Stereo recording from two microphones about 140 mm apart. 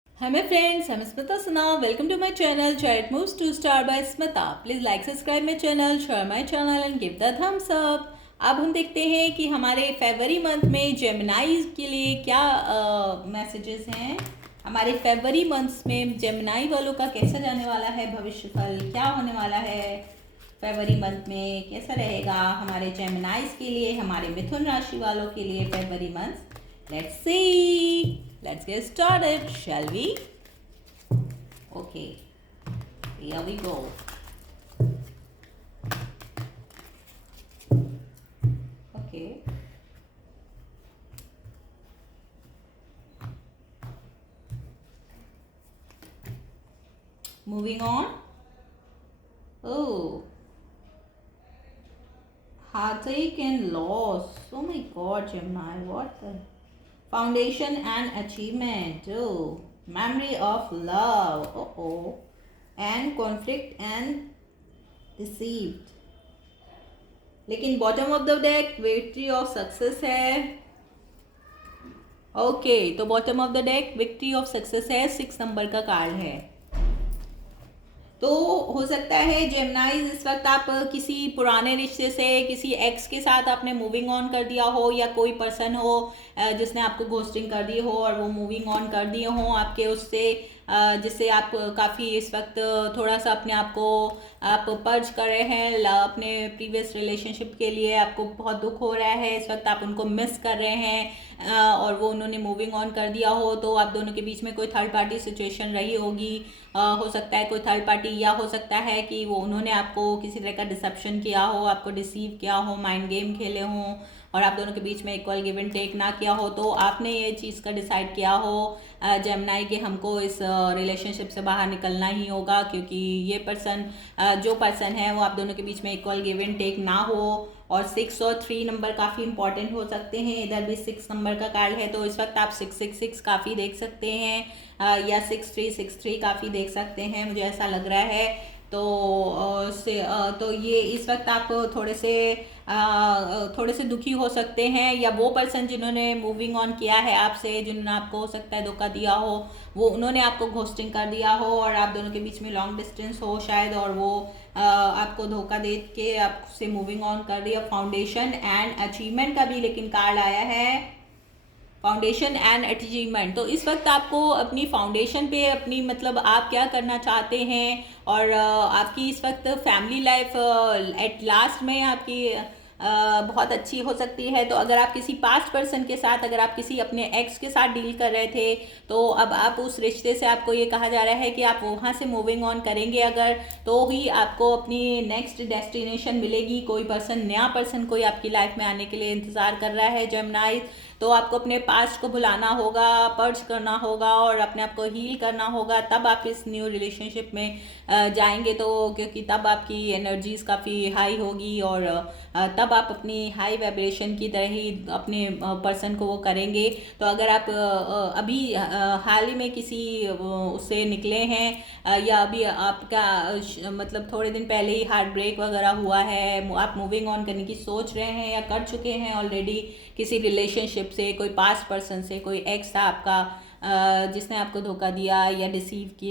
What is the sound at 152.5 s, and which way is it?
A woman's voice, 45° right (ahead or behind).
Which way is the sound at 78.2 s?
40° right (ahead or behind).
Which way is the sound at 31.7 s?
50° right (ahead or behind).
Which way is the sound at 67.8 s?
45° right (ahead or behind).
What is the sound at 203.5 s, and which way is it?
Speech, 35° right (ahead or behind).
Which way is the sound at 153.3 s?
40° right (ahead or behind).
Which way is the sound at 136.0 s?
40° right (ahead or behind).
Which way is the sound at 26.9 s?
45° right (ahead or behind).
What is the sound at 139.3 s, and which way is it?
Mantra, 45° right (ahead or behind).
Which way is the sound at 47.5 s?
40° right (ahead or behind).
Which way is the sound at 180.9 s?
40° right (ahead or behind).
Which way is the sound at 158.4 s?
45° right (ahead or behind).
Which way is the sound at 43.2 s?
5° right (ahead or behind).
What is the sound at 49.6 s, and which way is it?
Speech, 35° right (ahead or behind).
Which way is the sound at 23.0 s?
45° right (ahead or behind).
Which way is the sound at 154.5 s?
40° right (ahead or behind).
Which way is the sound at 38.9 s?
50° right (ahead or behind).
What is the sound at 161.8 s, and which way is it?
A woman's voice, 45° right (ahead or behind).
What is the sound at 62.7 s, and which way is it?
A woman's voice, 35° right (ahead or behind).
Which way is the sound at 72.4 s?
40° right (ahead or behind).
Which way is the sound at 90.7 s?
45° right (ahead or behind).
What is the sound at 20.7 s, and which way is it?
A woman's voice, 45° right (ahead or behind).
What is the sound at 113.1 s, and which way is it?
A woman's voice, 40° right (ahead or behind).